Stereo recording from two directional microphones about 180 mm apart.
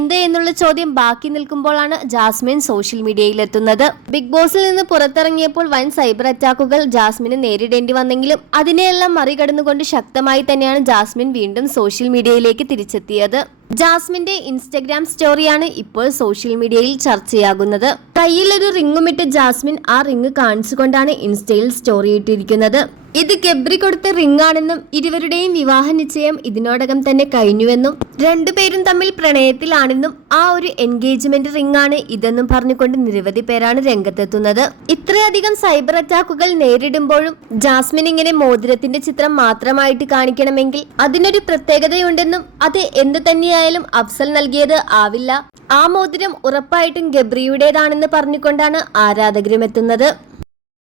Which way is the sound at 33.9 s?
35° right (ahead or behind).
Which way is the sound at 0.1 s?
30° right (ahead or behind).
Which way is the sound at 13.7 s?
30° right (ahead or behind).